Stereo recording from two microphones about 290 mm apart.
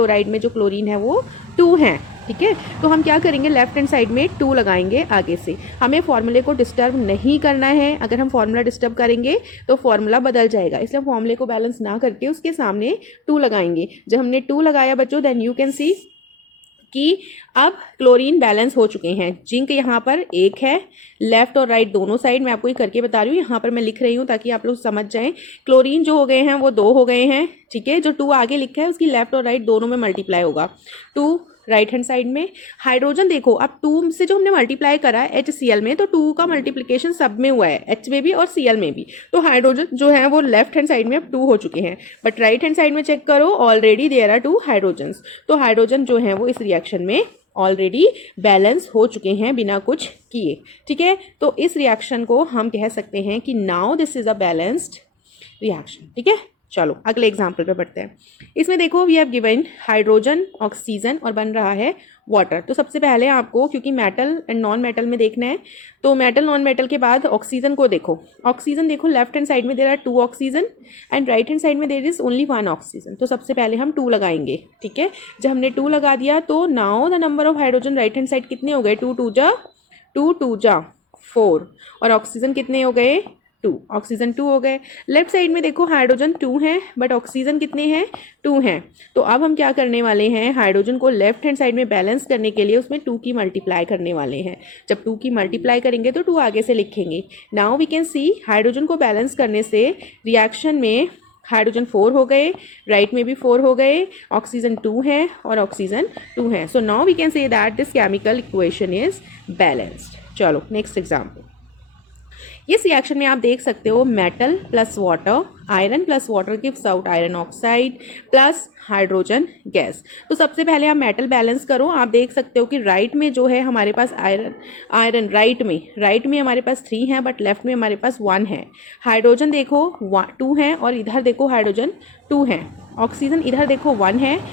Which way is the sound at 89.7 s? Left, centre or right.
Left.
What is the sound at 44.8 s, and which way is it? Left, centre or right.
Speech, left.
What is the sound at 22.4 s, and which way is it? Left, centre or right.
A woman's voice, left.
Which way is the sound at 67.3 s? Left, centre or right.
Left.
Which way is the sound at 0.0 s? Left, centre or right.
Left.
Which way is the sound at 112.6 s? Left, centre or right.
Left.